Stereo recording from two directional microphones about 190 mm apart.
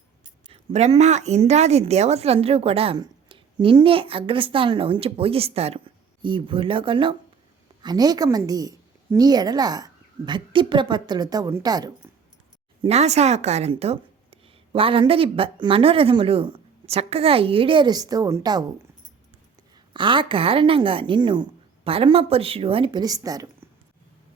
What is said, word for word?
బ్రహ్మ, ఇంద్రాది దేవతలందరూ కూడా నిన్నే అగ్రస్థానంలో ఉంచి పూజిస్తారు. ఈ భూలోకంలో అనేక మంది నీ ఎడల భక్తి ప్రపత్తులతో ఉంటారు. నా సహకారంతో వారందరి బ మనోరథములు చక్కగా ఈడేరుస్తూ ఉంటావు. ఆ కారణంగా నిన్ను పరమపురుషుడు అని పిలుస్తారు.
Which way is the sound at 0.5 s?
35° right (ahead or behind).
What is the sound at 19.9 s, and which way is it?
Speech, 25° right (ahead or behind).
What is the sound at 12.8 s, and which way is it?
Speech, 35° right (ahead or behind).